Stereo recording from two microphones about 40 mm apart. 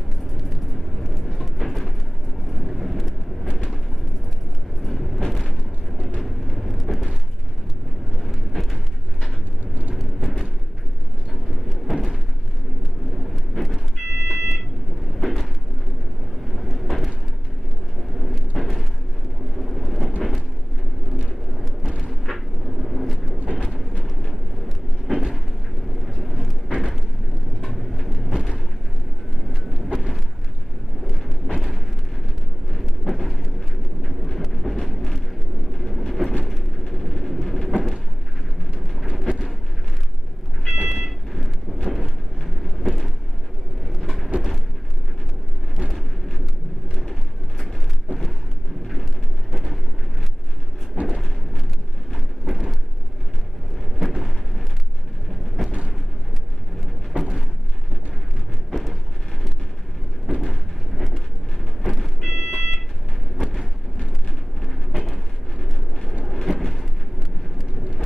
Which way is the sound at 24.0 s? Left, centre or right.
Centre.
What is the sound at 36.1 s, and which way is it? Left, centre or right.
Bird, centre.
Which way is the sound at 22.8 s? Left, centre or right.
Centre.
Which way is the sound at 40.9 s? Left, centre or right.
Centre.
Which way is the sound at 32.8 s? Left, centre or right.
Centre.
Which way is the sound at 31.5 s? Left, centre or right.
Centre.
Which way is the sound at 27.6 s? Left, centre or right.
Centre.